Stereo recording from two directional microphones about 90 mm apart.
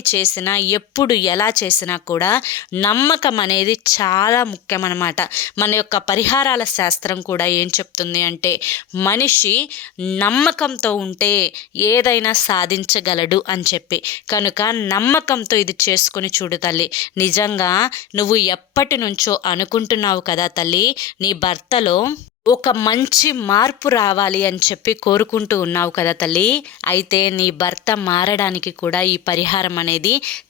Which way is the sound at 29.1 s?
40° left (ahead or behind).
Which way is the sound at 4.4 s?
30° left (ahead or behind).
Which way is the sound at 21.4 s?
55° left (ahead or behind).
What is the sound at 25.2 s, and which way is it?
Speech, 30° left (ahead or behind).